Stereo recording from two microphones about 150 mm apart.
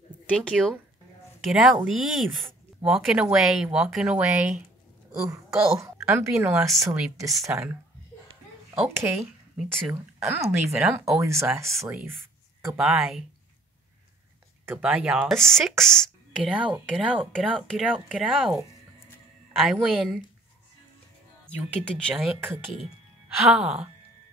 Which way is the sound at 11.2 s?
20° right (ahead or behind).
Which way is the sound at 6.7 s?
Centre (ahead or behind).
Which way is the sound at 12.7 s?
5° right (ahead or behind).